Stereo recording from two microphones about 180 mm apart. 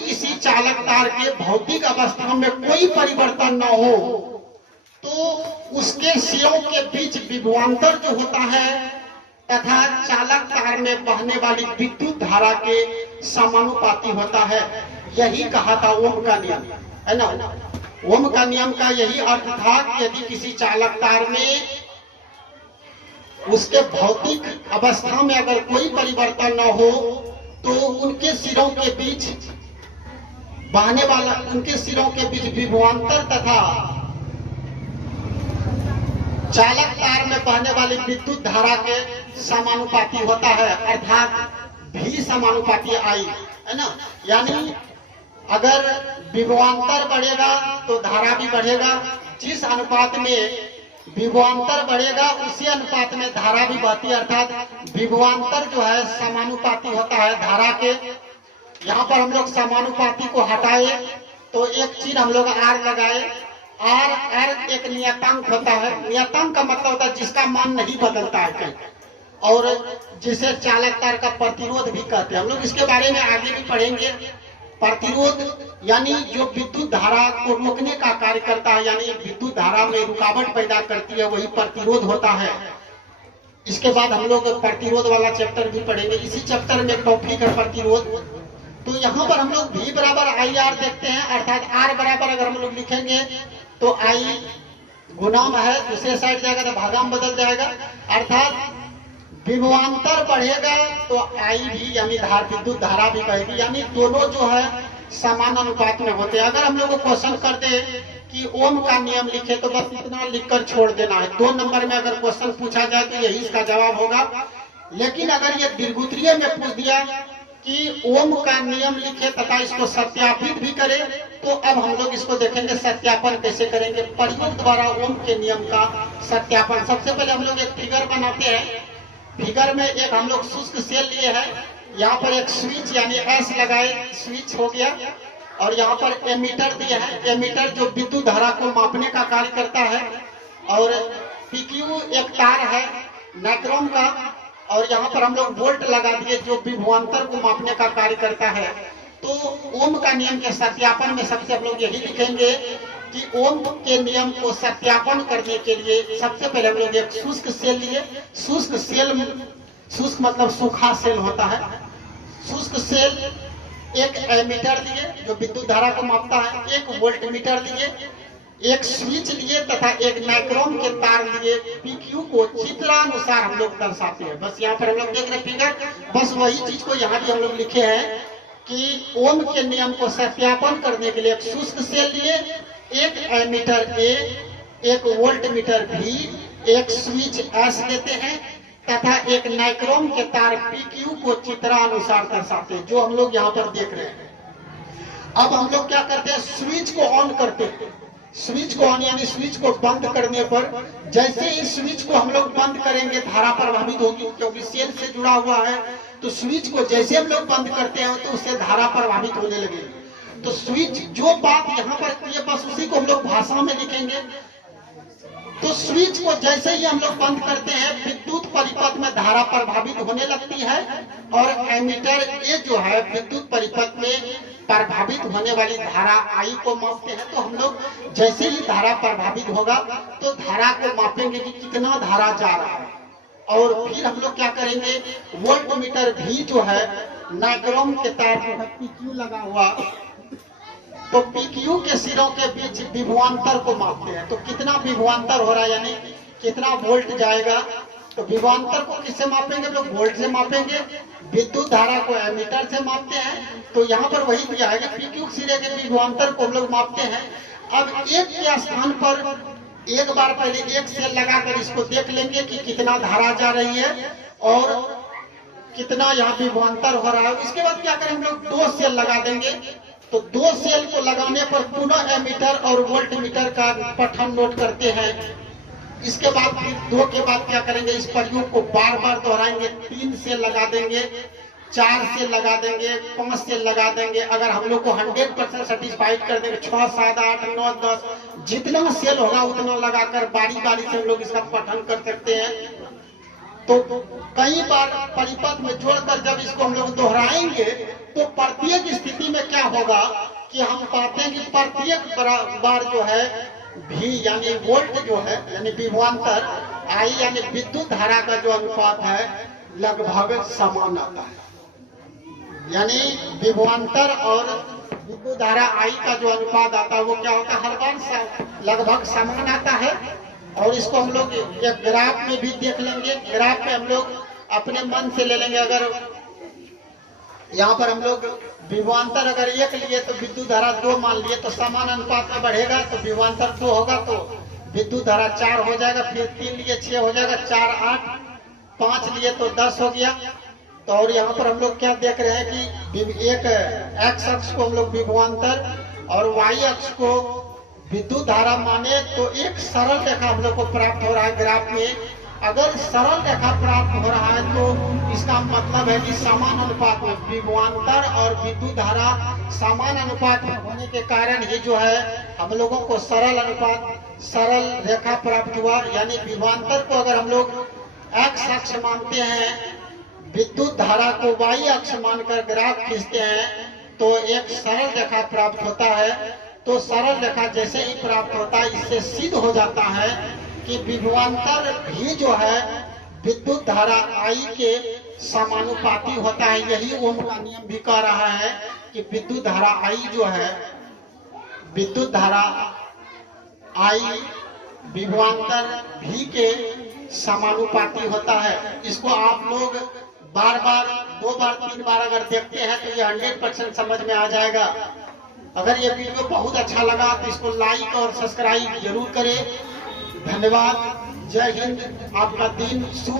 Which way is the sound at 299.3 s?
45° right (ahead or behind).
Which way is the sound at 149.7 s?
45° right (ahead or behind).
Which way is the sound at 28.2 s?
45° right (ahead or behind).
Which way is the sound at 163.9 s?
45° right (ahead or behind).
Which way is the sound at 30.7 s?
45° right (ahead or behind).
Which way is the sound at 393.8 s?
45° right (ahead or behind).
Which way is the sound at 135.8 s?
45° right (ahead or behind).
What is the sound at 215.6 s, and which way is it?
A man's voice, 45° right (ahead or behind).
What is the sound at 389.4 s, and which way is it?
A man's voice, 45° right (ahead or behind).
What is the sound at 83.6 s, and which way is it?
Speech, 45° right (ahead or behind).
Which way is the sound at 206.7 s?
45° right (ahead or behind).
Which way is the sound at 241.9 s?
45° right (ahead or behind).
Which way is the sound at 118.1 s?
45° right (ahead or behind).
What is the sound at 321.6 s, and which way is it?
A man's voice, 45° right (ahead or behind).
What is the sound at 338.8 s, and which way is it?
A man's voice, 45° right (ahead or behind).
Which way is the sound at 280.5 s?
45° right (ahead or behind).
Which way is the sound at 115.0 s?
45° right (ahead or behind).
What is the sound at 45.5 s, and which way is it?
A man's voice, 45° right (ahead or behind).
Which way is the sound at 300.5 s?
45° right (ahead or behind).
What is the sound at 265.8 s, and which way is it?
Speech, 45° right (ahead or behind).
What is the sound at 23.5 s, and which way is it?
A man's voice, 45° right (ahead or behind).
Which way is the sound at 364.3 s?
45° right (ahead or behind).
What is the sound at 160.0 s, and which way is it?
A man's voice, 45° right (ahead or behind).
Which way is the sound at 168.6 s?
45° right (ahead or behind).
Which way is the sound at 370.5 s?
45° right (ahead or behind).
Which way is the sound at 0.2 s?
45° right (ahead or behind).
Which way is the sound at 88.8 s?
45° right (ahead or behind).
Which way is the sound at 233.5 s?
45° right (ahead or behind).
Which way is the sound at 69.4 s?
45° right (ahead or behind).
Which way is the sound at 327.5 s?
45° right (ahead or behind).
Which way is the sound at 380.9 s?
45° right (ahead or behind).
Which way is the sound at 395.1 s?
45° right (ahead or behind).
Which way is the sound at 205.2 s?
45° right (ahead or behind).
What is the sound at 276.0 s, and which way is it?
Speech, 45° right (ahead or behind).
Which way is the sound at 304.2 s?
45° right (ahead or behind).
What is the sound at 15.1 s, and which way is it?
A woman's voice, 45° right (ahead or behind).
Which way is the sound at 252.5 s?
45° right (ahead or behind).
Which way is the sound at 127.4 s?
45° right (ahead or behind).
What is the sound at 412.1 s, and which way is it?
A man's voice, 45° right (ahead or behind).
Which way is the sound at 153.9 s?
45° right (ahead or behind).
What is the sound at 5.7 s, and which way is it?
A woman's voice, 45° right (ahead or behind).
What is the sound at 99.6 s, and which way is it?
A man's voice, 45° right (ahead or behind).